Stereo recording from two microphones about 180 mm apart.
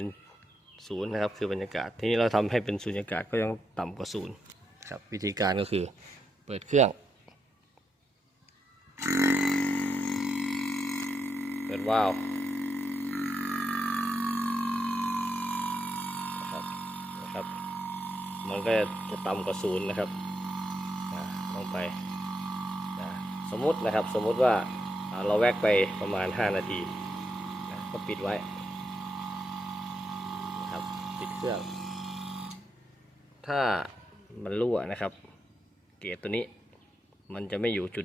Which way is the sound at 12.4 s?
15° left (ahead or behind).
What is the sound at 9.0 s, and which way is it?
Burping, 15° right (ahead or behind).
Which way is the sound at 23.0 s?
5° left (ahead or behind).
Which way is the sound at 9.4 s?
5° left (ahead or behind).